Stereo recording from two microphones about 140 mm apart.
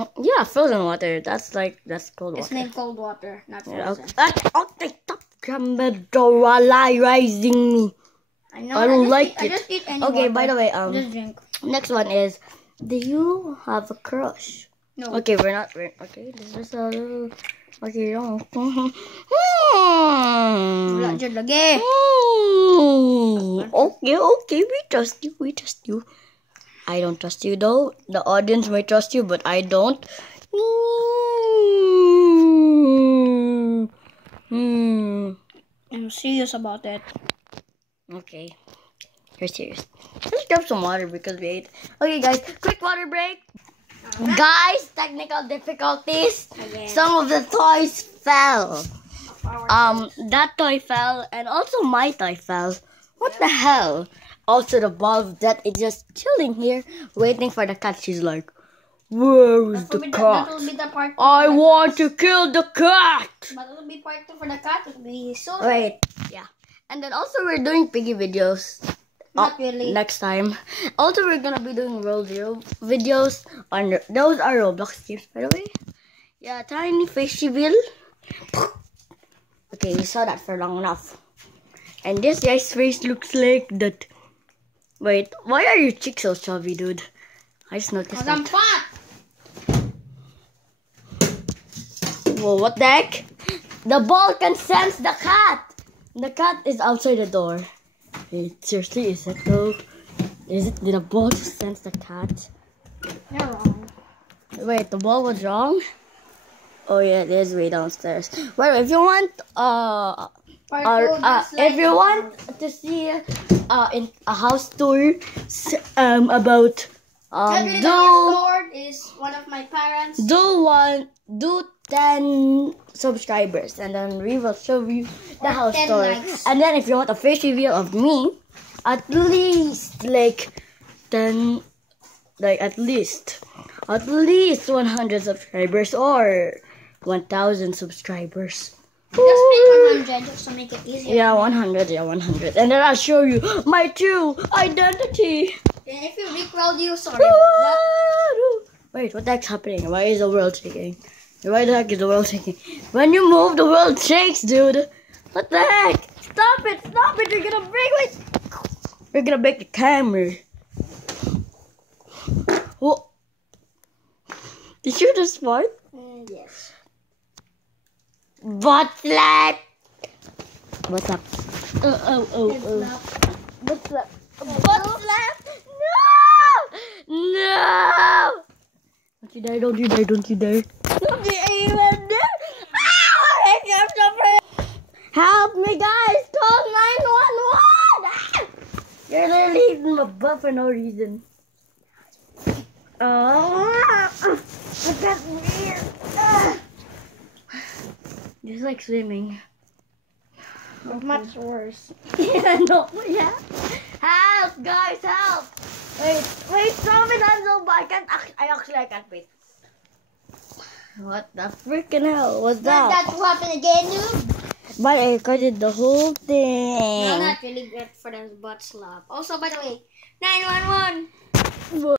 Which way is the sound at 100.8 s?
35° right (ahead or behind).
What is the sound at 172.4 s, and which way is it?
Speech, 55° right (ahead or behind).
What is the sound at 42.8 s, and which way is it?
Speech, 10° right (ahead or behind).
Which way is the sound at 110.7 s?
20° left (ahead or behind).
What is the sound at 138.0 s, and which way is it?
Speech, 5° right (ahead or behind).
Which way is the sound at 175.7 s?
15° right (ahead or behind).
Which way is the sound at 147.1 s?
Centre (ahead or behind).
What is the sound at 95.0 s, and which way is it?
Speech, 20° right (ahead or behind).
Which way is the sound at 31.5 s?
10° left (ahead or behind).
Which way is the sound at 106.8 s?
40° right (ahead or behind).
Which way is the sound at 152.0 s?
5° left (ahead or behind).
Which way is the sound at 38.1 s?
5° right (ahead or behind).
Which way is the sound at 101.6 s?
20° right (ahead or behind).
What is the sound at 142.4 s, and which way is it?
Speech, 10° right (ahead or behind).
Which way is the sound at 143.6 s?
15° left (ahead or behind).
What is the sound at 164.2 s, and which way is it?
Zipper, 10° right (ahead or behind).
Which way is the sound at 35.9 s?
50° left (ahead or behind).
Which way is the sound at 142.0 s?
40° right (ahead or behind).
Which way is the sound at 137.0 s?
10° right (ahead or behind).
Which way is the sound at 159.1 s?
5° right (ahead or behind).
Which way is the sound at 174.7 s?
30° right (ahead or behind).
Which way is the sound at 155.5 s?
10° right (ahead or behind).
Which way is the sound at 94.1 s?
20° left (ahead or behind).